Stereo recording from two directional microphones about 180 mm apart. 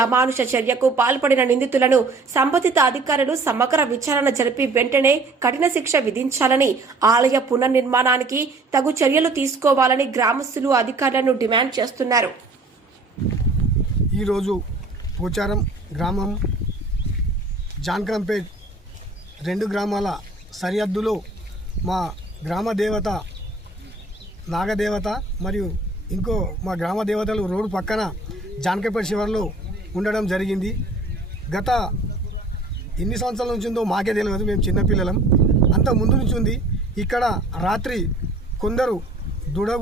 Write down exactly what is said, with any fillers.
అమానుష చర్యకు పాల్పడిన నిందితులను సంబంధిత అధికారులు సమగ్ర విచారణ జరిపి వెంటనే కఠిన శిక్ష విధించాలని, ఆలయ పునర్నిర్మాణానికి తగు చర్యలు తీసుకోవాలని గ్రామస్తులు అధికారులను డిమాండ్ చేస్తున్నారు. ఈరోజు పోచారం గ్రామం జాన్కంపేట్ రెండు గ్రామాల సరిహద్దులో మా గ్రామ దేవత నాగదేవత మరియు ఇంకో మా గ్రామ దేవతలు రోడ్డు పక్కన జాన్కంపేట్ శివార్లో ఉండడం జరిగింది. గత ఎన్ని సంవత్సరాల నుంచి ఉందో మాకే తెలియదు, మేము చిన్నపిల్లలం. అంత ముందు నుంచి ఉంది. ఇక్కడ రాత్రి కొందరు దుడ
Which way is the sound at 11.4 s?
25° right (ahead or behind).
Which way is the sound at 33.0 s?
Centre (ahead or behind).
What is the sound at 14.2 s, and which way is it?
Speech, centre (ahead or behind).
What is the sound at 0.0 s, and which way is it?
A woman's voice, 15° right (ahead or behind).